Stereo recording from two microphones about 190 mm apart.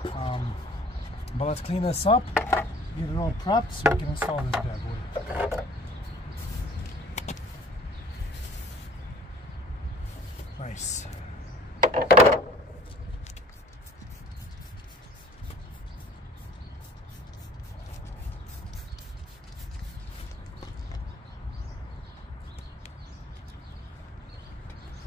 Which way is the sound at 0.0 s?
25° left (ahead or behind).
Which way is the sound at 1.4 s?
35° left (ahead or behind).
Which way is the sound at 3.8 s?
10° right (ahead or behind).